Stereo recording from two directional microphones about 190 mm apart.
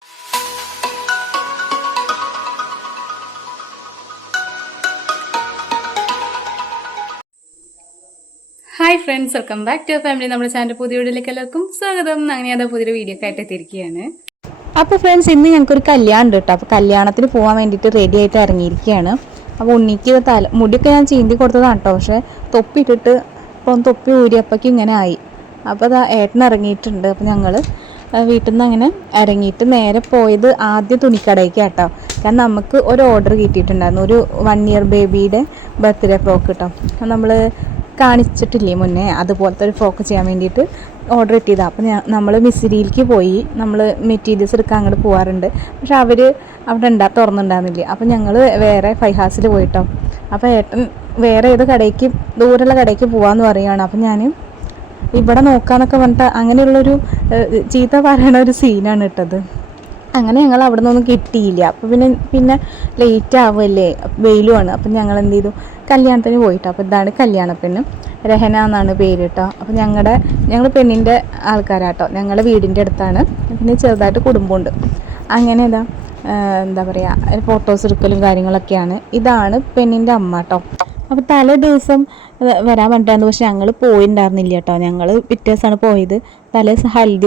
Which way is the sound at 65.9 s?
15° right (ahead or behind).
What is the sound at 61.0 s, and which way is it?
A woman's voice, 10° right (ahead or behind).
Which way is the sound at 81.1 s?
35° right (ahead or behind).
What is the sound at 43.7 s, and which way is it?
A woman's voice, 10° right (ahead or behind).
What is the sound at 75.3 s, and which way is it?
A woman's voice, 15° right (ahead or behind).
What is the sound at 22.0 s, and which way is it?
A woman's voice, 20° right (ahead or behind).